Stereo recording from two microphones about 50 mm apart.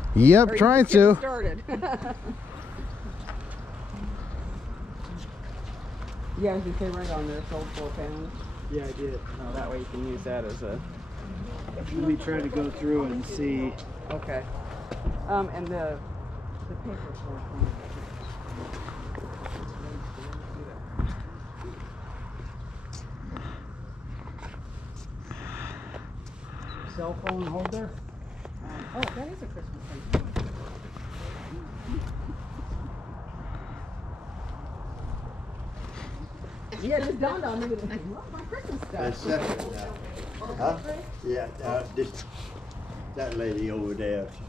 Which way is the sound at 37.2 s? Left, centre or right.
Centre.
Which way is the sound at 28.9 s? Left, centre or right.
Centre.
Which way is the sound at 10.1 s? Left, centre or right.
Right.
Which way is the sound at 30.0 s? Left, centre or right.
Centre.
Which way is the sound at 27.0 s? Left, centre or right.
Right.